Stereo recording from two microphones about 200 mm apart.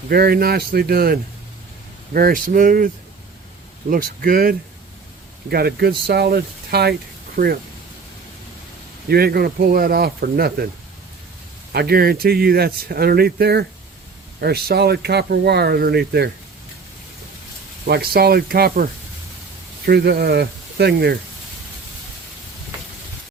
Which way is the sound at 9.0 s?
50° right (ahead or behind).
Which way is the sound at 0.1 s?
50° right (ahead or behind).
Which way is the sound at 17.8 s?
50° right (ahead or behind).